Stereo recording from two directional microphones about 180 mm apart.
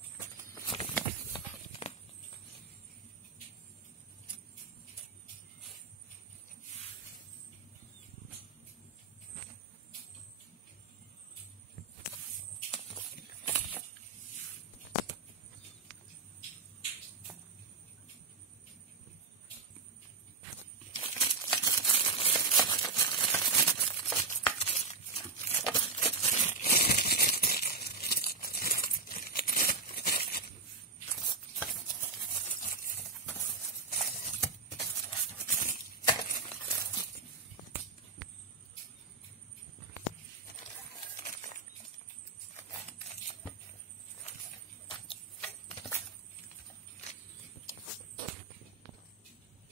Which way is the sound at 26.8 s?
60° left (ahead or behind).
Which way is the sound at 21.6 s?
25° left (ahead or behind).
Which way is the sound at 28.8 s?
55° left (ahead or behind).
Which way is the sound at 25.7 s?
30° left (ahead or behind).